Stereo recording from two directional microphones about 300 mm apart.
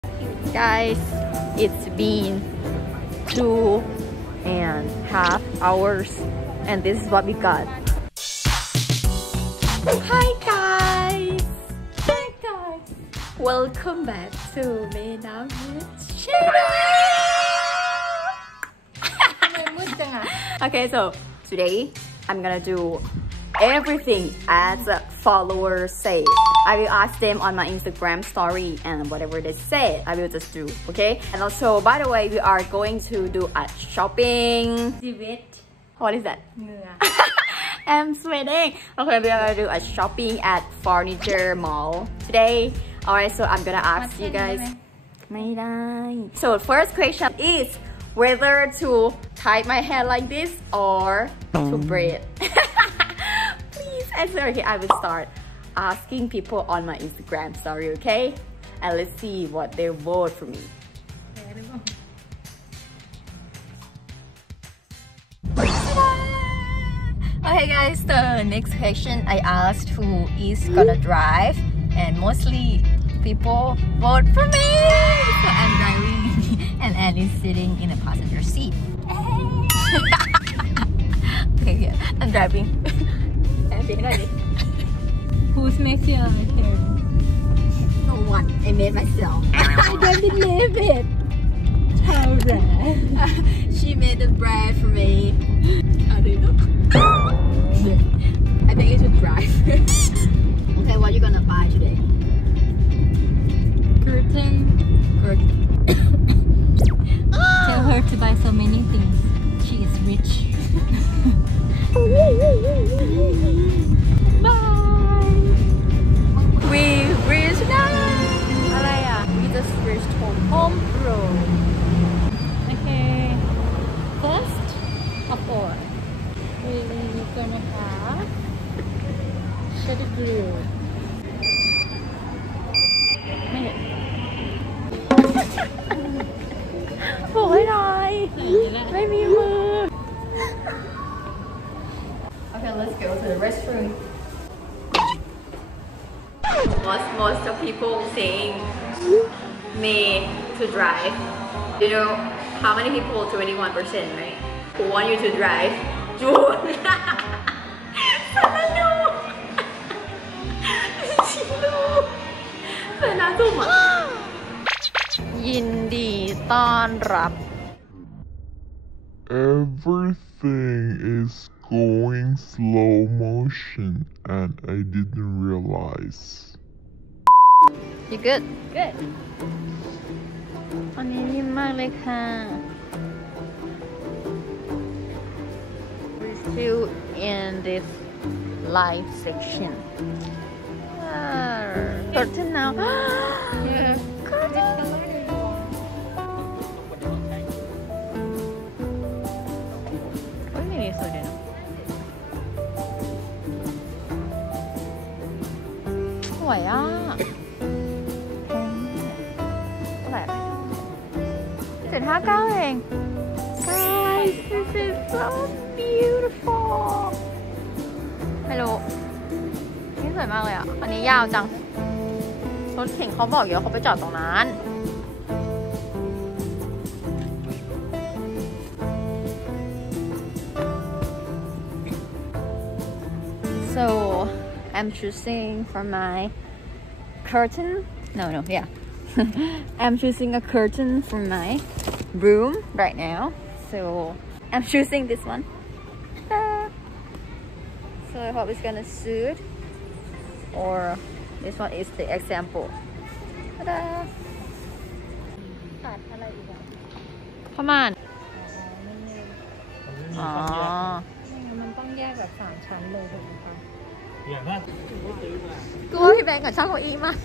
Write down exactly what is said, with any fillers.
Guys, it's been two and a half hours and this is what we got. Hi guys! Hi guys! Welcome back to Maynam's channel! Okay, so today I'm gonna do everything as followers say. I will ask them on my Instagram story and whatever they say, I will just do, okay? And also, by the way, we are going to do a shopping. What is that? I'm sweating. Okay, we are gonna do a shopping at Furniture Mall today. Alright, so I'm gonna ask you guys. So first question is whether to tie my hair like this or to braid. Please answer. Okay, I will start asking people on my Instagram story, okay? And let's see what they vote for me. Okay guys, the next question I asked who is gonna drive, and mostly people vote for me. So I'm driving and Anne is sitting in a passenger seat. Okay, yeah, I'm driving. Who's makes your hair? No one. I made myself. I don't believe it. How rare. She made the braid for me. How do you look? I think you should drive. Okay, what are you gonna buy today? Curtain. Curtain. Tell her to buy so many things. She is rich. We reached now. We just reached home. Home road. Okay. First of all, we're gonna have shaded grill. Ôi rồi. Lấy mi mưa. Okay, let's go to the restroom. Most, most of people saying me to drive. You know how many people? twenty-one percent, right? Who want you to drive? June. Sana no. Chino. Sana so much. ยินดีต้อนรับ Everything is going slow motion and I didn't realize. You good? Good. อันนี้นิ่มมากเลยค่ะ We're still in this live section. Curtain now. Yeah. Curtain. Sweet ah. Guys, this is so beautiful. Hello. นี่สวยมากเลยอ่ะ อันนี้ยาวจัง รถเข็นเขาบอกเดี๋ยวเขาไปจอดตรงนั้น So I'm choosing for my curtain. No, no, yeah. I'm choosing a curtain for my room right now. So I'm choosing this one. Ah. So I hope it's gonna suit. Or this one is the example. Ta-da! Come on. อ๋อ มันต้องแยกแบบสามชั้นเลยถูกไหมคะ อย่างนั้นกูว่าพี่แบงค์กับช่างเก้าอี้มาก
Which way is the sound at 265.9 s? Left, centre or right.
Centre.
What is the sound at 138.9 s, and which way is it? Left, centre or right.
Speech, centre.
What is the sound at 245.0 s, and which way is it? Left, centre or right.
A woman's voice, centre.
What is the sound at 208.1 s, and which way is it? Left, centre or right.
Music, centre.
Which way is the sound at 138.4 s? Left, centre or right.
Centre.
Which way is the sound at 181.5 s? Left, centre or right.
Centre.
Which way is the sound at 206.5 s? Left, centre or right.
Centre.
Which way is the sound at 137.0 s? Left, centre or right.
Centre.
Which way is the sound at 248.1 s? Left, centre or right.
Centre.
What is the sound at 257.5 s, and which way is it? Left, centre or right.
Speech, centre.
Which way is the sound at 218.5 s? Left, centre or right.
Centre.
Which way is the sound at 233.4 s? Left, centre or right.
Centre.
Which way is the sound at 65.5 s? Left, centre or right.
Centre.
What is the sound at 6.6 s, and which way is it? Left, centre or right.
Music, centre.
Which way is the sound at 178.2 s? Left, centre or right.
Centre.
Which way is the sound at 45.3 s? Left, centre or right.
Centre.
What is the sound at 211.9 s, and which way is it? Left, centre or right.
Music, centre.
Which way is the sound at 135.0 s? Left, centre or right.
Centre.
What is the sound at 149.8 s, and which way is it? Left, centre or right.
A woman's voice, centre.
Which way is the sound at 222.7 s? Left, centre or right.
Centre.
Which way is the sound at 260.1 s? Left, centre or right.
Centre.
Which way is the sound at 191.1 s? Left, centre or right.
Centre.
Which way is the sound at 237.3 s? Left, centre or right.
Centre.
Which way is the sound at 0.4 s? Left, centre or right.
Centre.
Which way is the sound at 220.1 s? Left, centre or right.
Centre.